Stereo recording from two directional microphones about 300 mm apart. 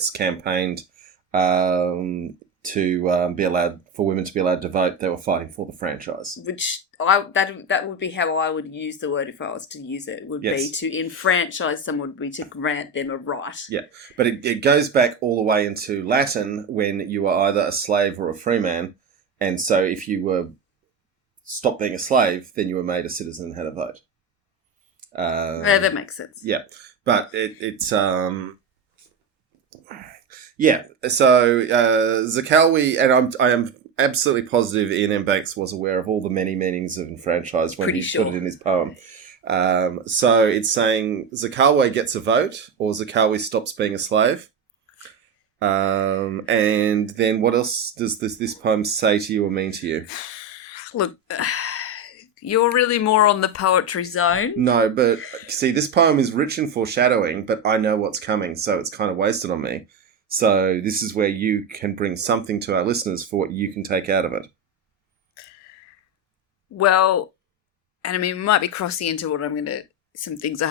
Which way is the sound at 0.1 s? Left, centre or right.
Right.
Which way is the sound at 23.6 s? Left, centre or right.
Right.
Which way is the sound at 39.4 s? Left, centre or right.
Right.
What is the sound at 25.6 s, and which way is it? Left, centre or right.
Speech, left.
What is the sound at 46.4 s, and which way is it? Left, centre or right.
Speech, right.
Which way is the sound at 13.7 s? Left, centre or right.
Right.